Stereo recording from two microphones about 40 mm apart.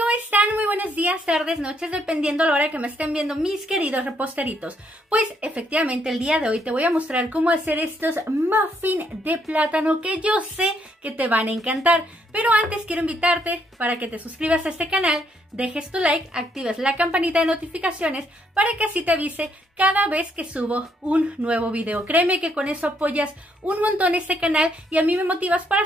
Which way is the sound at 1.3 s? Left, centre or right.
Centre.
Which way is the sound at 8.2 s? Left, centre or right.
Right.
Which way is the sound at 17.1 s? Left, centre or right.
Right.